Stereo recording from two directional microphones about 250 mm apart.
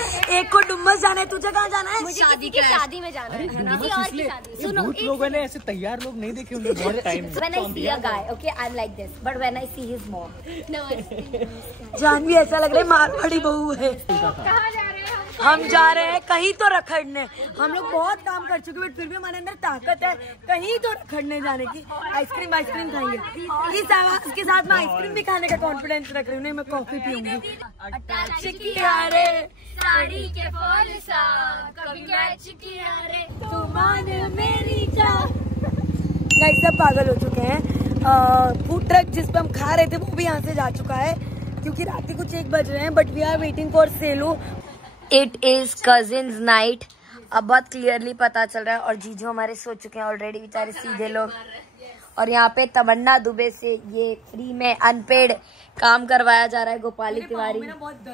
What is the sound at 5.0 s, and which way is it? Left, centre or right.
Speech, centre.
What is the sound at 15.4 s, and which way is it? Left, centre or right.
Speech, centre.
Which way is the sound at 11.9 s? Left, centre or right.
Centre.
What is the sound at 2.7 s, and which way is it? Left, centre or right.
Speech, centre.